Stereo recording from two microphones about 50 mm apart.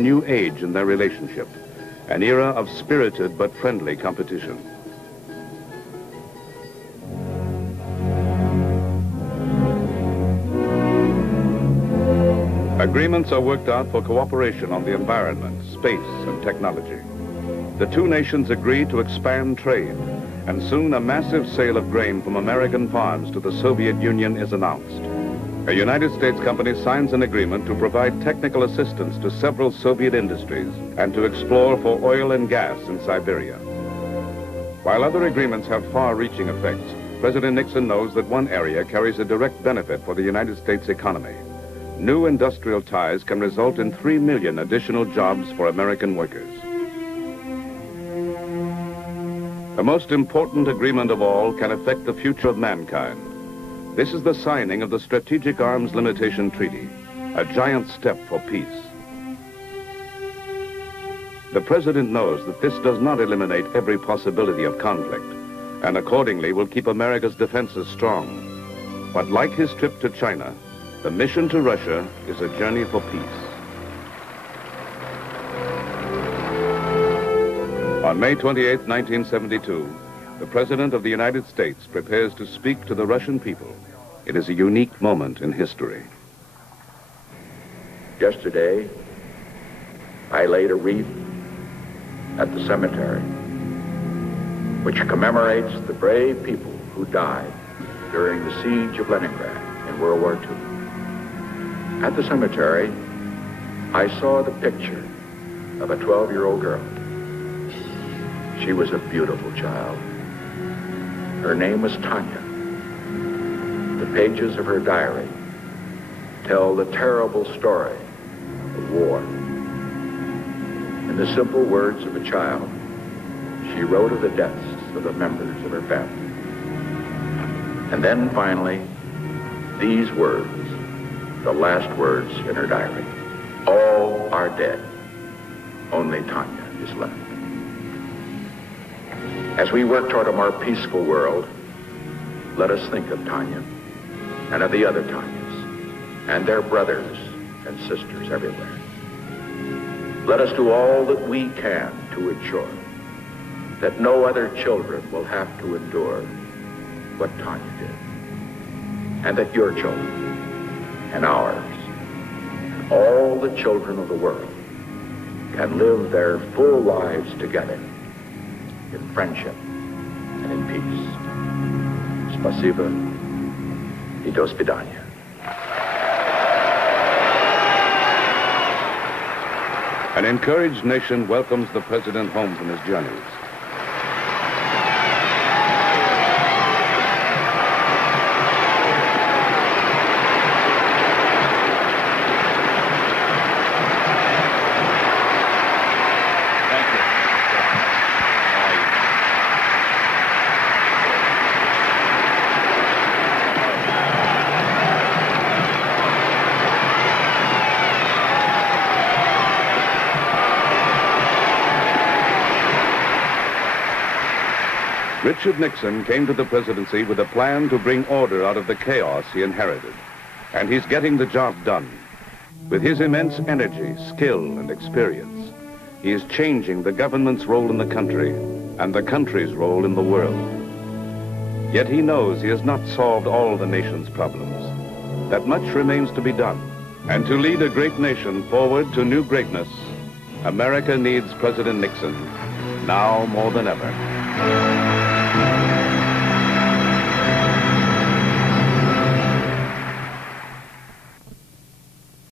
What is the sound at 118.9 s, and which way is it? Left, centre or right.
Music, left.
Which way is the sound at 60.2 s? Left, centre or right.
Left.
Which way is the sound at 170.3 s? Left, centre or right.
Left.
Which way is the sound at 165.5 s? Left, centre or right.
Left.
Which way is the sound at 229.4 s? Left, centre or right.
Left.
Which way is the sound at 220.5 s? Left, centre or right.
Left.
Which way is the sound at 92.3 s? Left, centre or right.
Left.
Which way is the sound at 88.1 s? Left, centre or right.
Left.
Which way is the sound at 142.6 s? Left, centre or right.
Left.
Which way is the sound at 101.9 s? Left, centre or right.
Left.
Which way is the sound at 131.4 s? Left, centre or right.
Left.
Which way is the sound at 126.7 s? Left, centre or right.
Left.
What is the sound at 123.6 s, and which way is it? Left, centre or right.
Speech, left.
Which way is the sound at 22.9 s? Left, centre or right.
Left.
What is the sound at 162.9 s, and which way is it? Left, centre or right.
A man's voice, left.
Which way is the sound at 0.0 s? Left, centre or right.
Left.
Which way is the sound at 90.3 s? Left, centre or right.
Left.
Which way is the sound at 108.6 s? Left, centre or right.
Left.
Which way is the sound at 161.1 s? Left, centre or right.
Left.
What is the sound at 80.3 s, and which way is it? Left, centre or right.
A man's voice, left.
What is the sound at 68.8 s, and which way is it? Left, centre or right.
A man's voice, left.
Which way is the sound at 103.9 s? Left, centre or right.
Left.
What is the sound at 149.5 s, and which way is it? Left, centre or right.
A man's voice, left.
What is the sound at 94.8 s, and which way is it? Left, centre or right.
Speech, left.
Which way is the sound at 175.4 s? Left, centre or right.
Left.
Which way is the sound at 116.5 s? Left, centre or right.
Left.